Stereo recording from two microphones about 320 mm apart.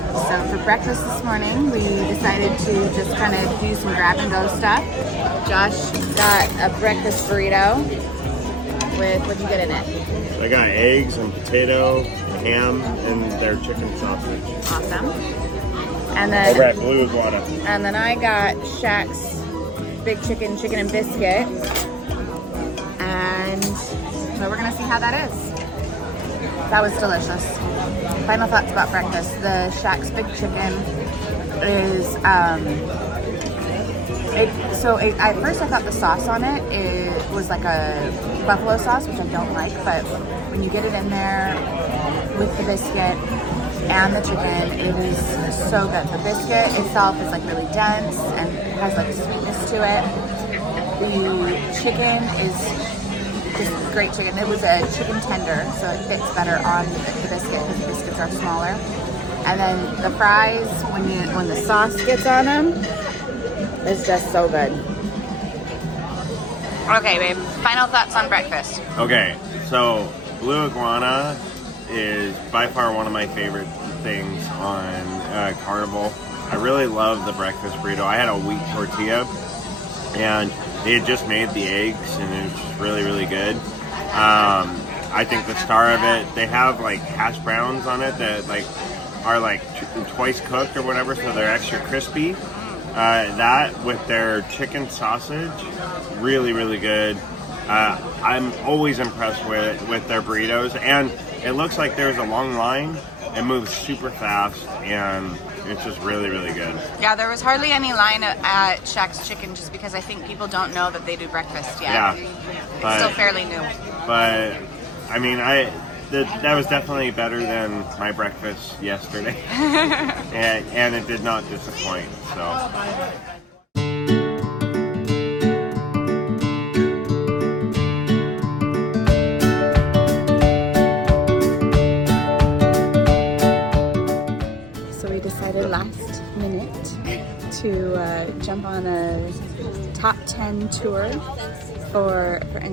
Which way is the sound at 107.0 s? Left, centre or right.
Centre.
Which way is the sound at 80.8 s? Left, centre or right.
Centre.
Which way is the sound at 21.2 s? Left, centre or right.
Centre.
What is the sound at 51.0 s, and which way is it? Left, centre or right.
Speech, centre.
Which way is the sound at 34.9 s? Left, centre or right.
Centre.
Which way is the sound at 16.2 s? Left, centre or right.
Centre.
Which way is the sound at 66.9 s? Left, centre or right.
Centre.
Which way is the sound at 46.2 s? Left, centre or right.
Centre.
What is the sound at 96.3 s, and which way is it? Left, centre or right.
Speech, centre.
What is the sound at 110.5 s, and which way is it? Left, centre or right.
Speech, centre.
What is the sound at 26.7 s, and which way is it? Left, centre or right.
A woman's voice, centre.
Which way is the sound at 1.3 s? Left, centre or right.
Centre.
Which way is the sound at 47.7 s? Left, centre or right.
Centre.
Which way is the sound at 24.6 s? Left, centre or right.
Centre.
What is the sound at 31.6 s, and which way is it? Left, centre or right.
A woman's voice, centre.